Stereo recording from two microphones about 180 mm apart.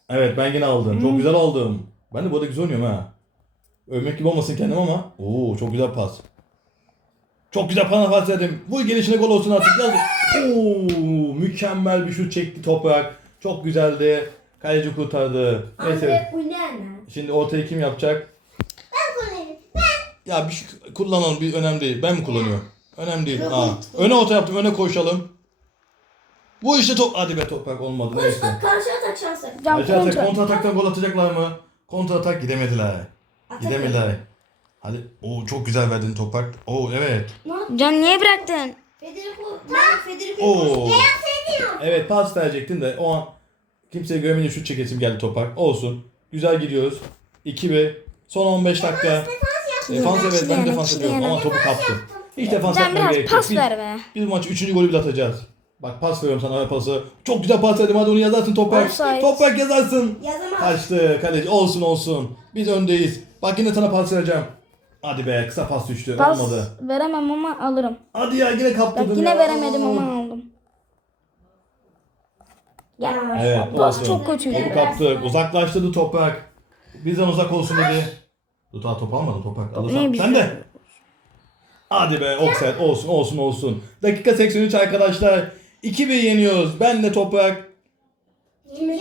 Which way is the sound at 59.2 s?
40° right (ahead or behind).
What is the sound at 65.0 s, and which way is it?
Speech, 45° right (ahead or behind).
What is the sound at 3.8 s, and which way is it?
A man's voice, 40° right (ahead or behind).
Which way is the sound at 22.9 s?
40° right (ahead or behind).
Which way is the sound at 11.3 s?
50° right (ahead or behind).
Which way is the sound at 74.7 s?
40° right (ahead or behind).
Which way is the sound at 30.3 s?
50° right (ahead or behind).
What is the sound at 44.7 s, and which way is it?
A man's voice, 40° right (ahead or behind).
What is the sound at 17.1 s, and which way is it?
Speech, 45° right (ahead or behind).